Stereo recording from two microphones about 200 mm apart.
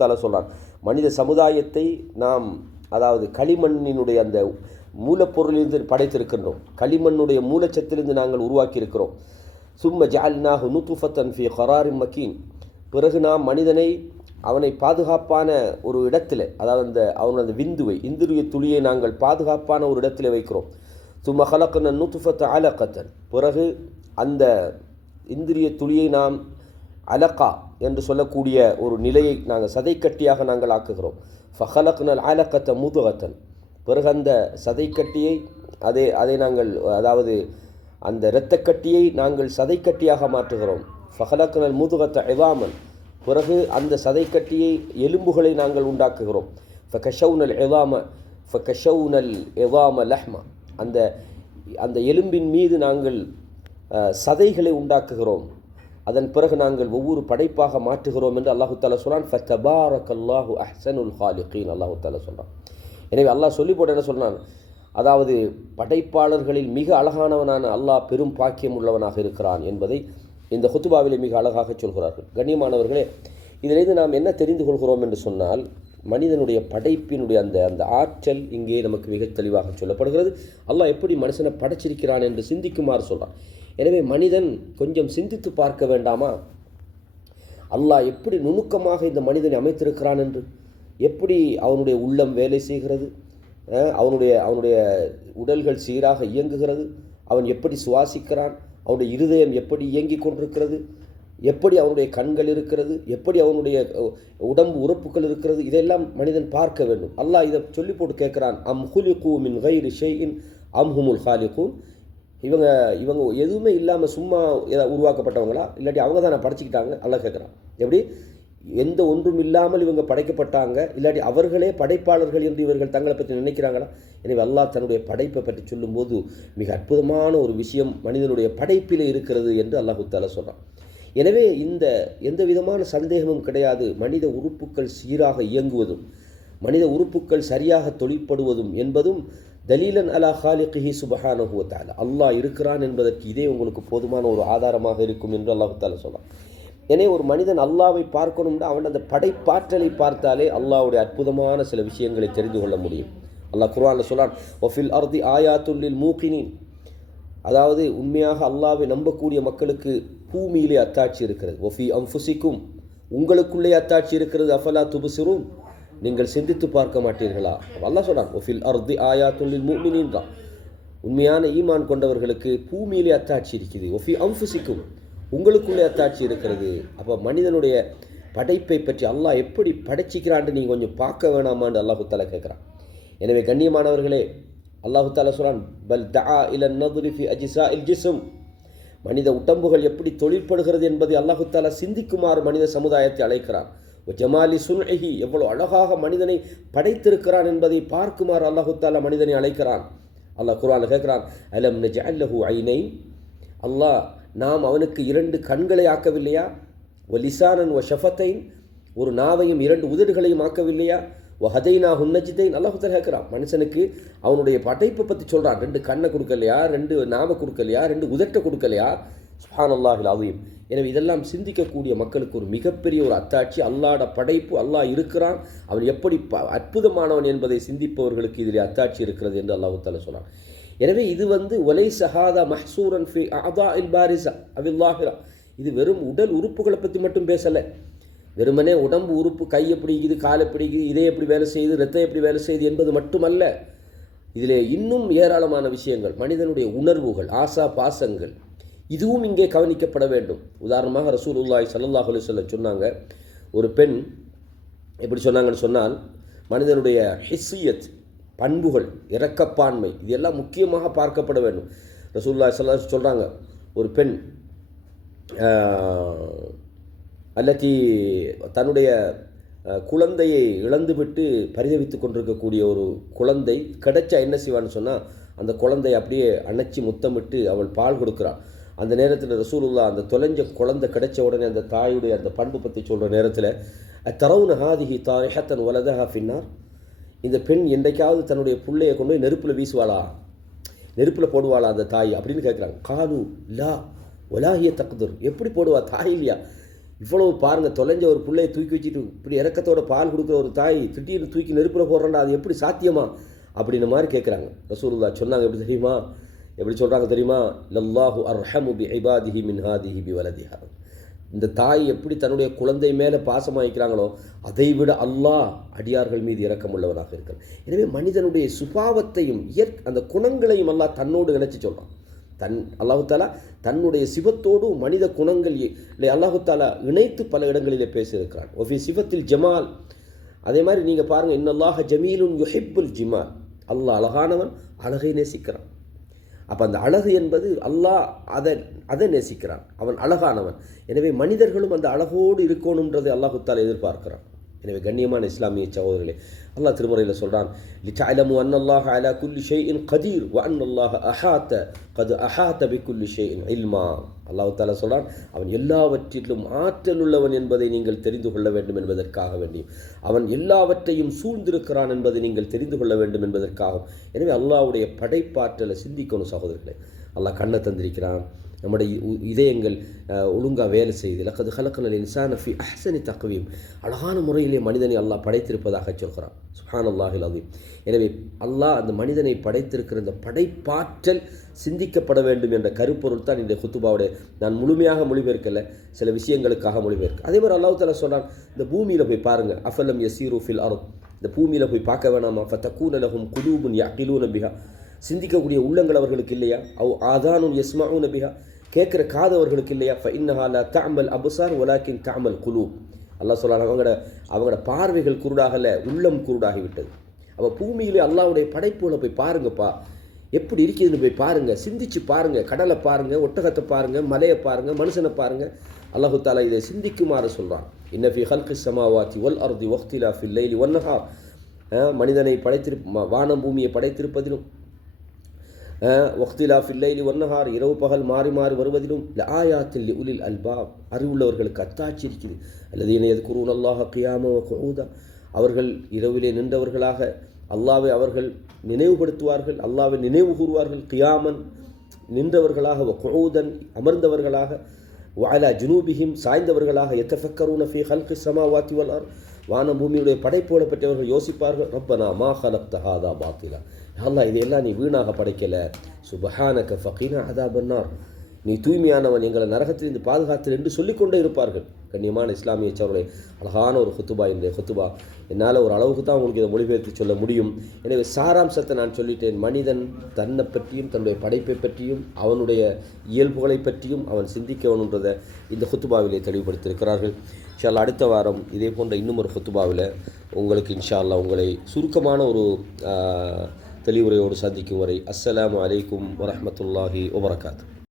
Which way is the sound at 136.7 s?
20° right (ahead or behind).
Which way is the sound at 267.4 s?
15° right (ahead or behind).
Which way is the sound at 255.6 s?
20° right (ahead or behind).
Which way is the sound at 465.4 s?
20° right (ahead or behind).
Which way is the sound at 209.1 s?
15° right (ahead or behind).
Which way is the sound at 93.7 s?
20° right (ahead or behind).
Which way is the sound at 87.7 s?
15° right (ahead or behind).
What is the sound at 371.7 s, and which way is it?
Speech, 20° right (ahead or behind).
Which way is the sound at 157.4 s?
15° right (ahead or behind).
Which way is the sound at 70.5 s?
20° right (ahead or behind).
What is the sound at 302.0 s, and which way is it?
Speech, 15° right (ahead or behind).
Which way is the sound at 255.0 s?
20° right (ahead or behind).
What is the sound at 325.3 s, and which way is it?
Speech, 15° right (ahead or behind).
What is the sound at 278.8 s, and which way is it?
Speech, 15° right (ahead or behind).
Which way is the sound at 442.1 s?
15° right (ahead or behind).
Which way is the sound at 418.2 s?
20° right (ahead or behind).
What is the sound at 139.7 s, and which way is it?
A man's voice, 20° right (ahead or behind).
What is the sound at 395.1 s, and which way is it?
Speech, 15° right (ahead or behind).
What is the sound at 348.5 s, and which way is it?
A man's voice, 15° right (ahead or behind).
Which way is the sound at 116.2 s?
15° right (ahead or behind).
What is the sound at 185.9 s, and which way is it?
Speech, 20° right (ahead or behind).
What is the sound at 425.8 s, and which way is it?
A man's voice, 15° right (ahead or behind).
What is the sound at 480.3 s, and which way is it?
Speech, 15° right (ahead or behind).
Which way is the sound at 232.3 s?
15° right (ahead or behind).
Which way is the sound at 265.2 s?
15° right (ahead or behind).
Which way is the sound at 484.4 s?
20° right (ahead or behind).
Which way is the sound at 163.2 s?
15° right (ahead or behind).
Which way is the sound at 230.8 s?
20° right (ahead or behind).